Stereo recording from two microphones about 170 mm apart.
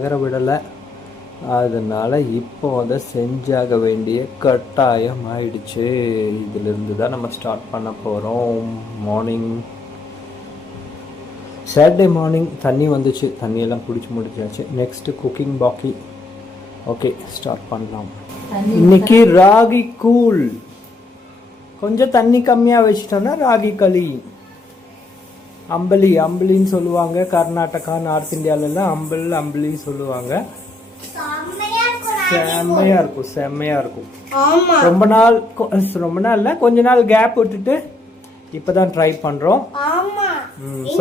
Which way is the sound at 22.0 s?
20° left (ahead or behind).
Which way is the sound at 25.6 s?
15° left (ahead or behind).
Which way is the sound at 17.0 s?
20° left (ahead or behind).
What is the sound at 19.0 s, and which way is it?
Speech, 15° left (ahead or behind).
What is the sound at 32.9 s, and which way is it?
A man's voice, 15° left (ahead or behind).